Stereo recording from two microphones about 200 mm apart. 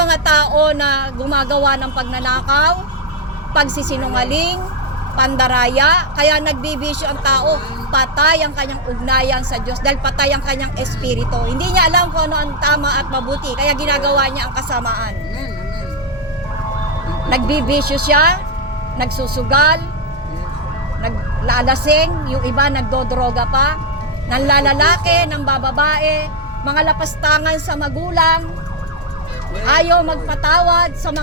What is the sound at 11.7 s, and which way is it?
Speech, 55° right (ahead or behind).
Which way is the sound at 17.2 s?
50° right (ahead or behind).